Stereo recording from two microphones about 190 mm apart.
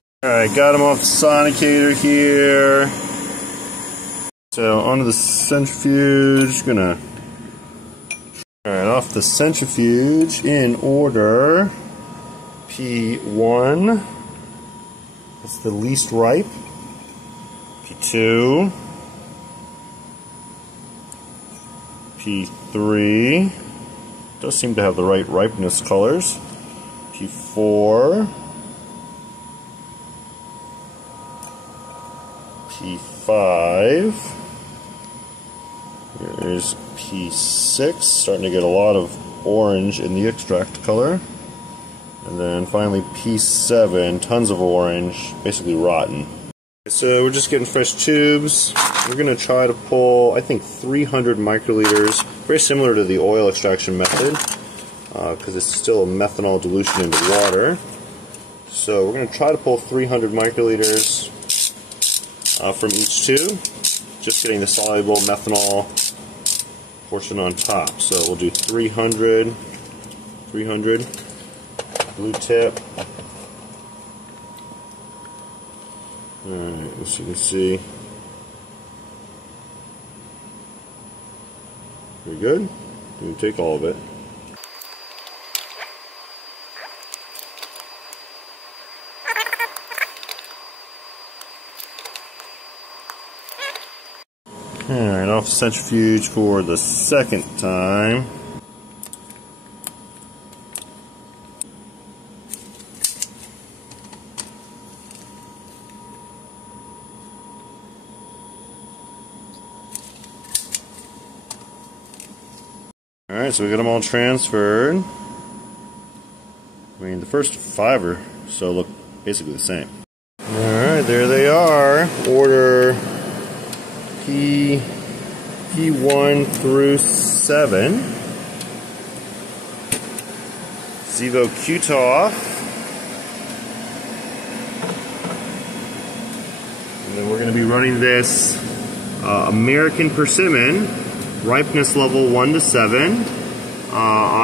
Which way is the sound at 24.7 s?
5° left (ahead or behind).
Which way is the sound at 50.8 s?
35° left (ahead or behind).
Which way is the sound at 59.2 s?
30° left (ahead or behind).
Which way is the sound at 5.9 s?
30° right (ahead or behind).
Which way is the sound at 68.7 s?
30° left (ahead or behind).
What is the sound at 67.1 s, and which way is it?
Speech, 30° left (ahead or behind).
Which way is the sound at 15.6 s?
20° left (ahead or behind).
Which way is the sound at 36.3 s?
Centre (ahead or behind).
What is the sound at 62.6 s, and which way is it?
Mechanisms, 35° left (ahead or behind).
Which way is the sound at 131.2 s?
Centre (ahead or behind).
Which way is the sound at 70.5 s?
35° left (ahead or behind).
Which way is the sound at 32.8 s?
Centre (ahead or behind).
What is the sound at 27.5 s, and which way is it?
Speech, centre (ahead or behind).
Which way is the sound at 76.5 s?
30° left (ahead or behind).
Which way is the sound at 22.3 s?
35° right (ahead or behind).